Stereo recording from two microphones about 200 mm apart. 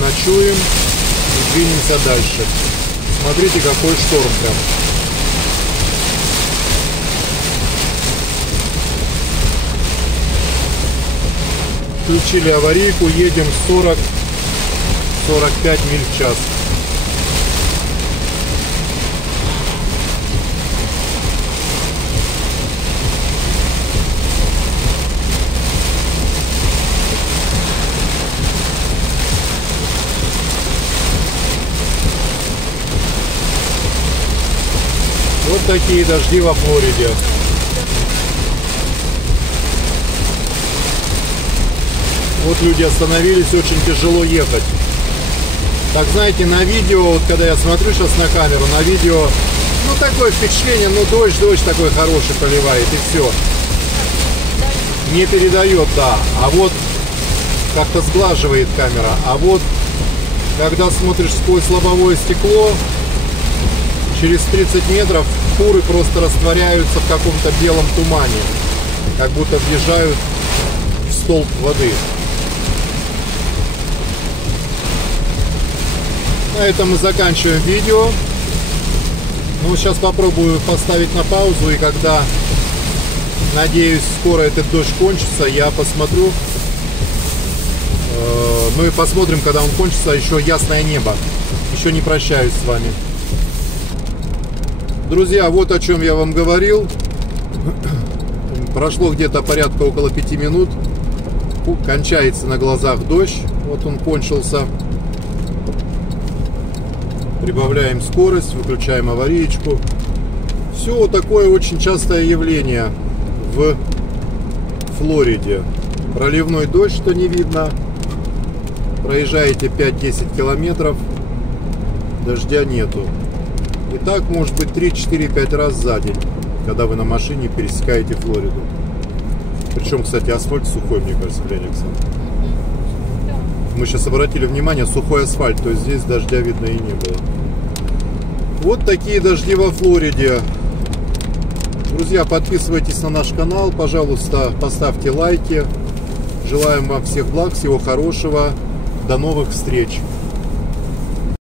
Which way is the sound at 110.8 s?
25° left (ahead or behind).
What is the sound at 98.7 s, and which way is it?
Speech, 25° left (ahead or behind).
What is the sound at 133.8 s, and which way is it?
Speech, 25° left (ahead or behind).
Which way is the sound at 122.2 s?
20° left (ahead or behind).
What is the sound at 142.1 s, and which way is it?
Speech, 20° left (ahead or behind).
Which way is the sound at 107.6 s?
25° left (ahead or behind).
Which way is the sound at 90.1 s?
25° left (ahead or behind).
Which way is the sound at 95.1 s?
25° left (ahead or behind).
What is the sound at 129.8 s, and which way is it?
Speech, 20° left (ahead or behind).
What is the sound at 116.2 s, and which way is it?
Speech, 25° left (ahead or behind).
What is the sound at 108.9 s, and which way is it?
Speech, 20° left (ahead or behind).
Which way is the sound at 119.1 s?
25° left (ahead or behind).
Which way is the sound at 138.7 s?
20° left (ahead or behind).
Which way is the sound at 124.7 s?
20° left (ahead or behind).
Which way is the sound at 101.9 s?
20° left (ahead or behind).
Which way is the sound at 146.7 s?
20° left (ahead or behind).